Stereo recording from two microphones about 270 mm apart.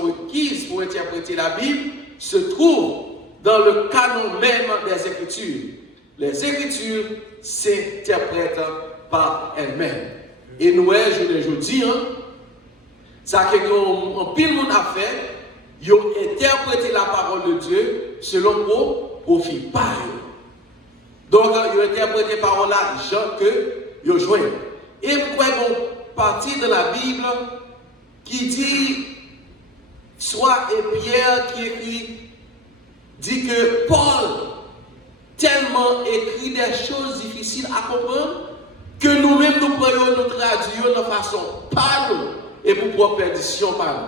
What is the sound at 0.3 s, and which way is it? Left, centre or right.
A man's voice, left.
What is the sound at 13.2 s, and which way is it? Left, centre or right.
A man's voice, left.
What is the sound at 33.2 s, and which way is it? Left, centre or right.
A man's voice, left.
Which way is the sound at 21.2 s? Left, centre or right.
Left.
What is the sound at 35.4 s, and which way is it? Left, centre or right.
A man's voice, left.